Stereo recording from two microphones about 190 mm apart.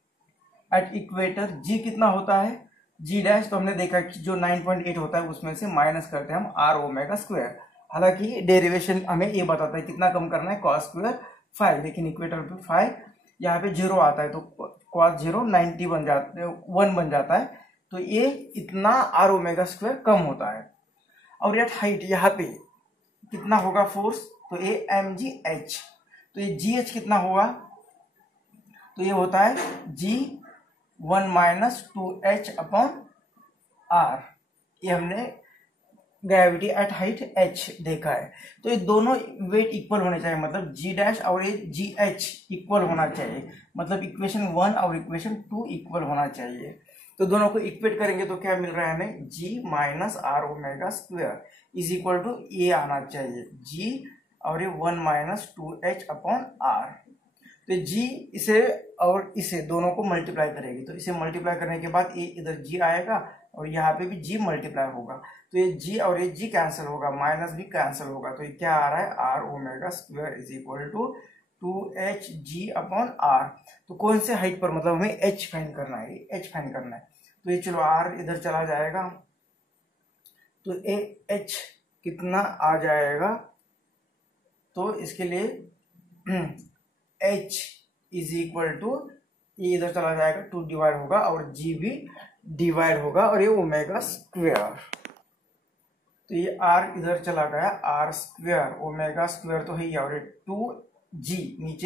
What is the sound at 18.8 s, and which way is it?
Speech, 5° left (ahead or behind).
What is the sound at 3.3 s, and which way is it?
Speech, 10° left (ahead or behind).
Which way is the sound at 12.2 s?
15° left (ahead or behind).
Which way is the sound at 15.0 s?
15° left (ahead or behind).